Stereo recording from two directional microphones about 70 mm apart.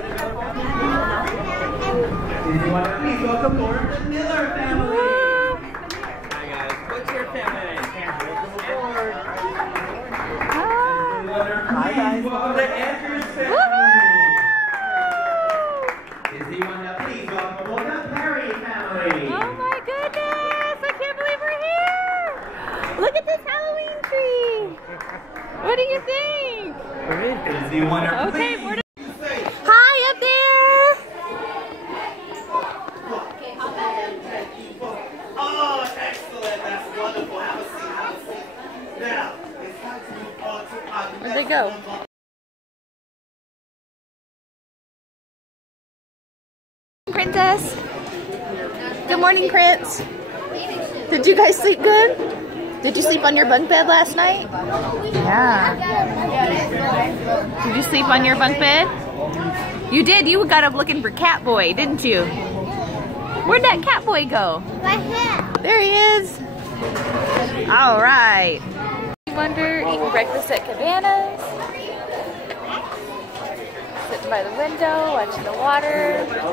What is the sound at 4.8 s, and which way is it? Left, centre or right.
Singing, right.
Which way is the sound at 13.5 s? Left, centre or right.
Right.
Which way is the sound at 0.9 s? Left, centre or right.
Centre.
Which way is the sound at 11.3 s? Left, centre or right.
Centre.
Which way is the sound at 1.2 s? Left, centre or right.
Centre.